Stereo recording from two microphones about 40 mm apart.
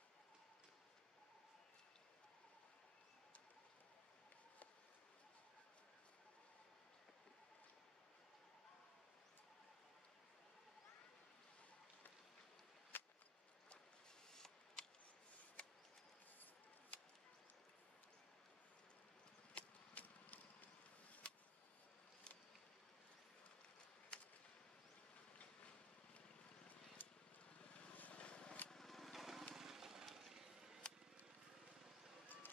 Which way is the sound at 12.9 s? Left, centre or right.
Left.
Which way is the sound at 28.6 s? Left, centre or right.
Centre.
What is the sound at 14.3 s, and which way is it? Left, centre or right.
Scissors, centre.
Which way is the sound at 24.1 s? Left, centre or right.
Left.